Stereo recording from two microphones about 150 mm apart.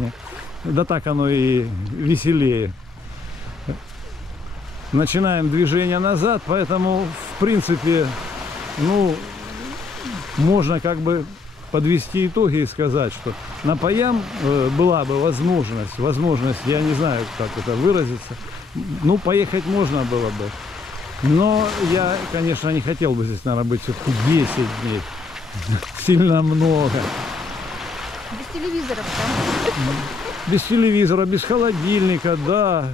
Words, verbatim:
Да так оно и веселее. Начинаем движение назад, поэтому, в принципе, ну, можно как бы подвести итоги и сказать, что на Паям э, была бы возможность, возможность, я не знаю, как это выразиться, ну, поехать можно было бы. Но я, конечно, не хотел бы здесь, наверное, быть все-таки десять дней. Сильно много. Без телевизора, потому. Без телевизора, без холодильника, да.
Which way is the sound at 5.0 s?
15° right (ahead or behind).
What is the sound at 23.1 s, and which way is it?
Speech, 50° right (ahead or behind).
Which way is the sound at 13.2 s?
Centre (ahead or behind).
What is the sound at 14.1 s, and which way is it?
Speech, centre (ahead or behind).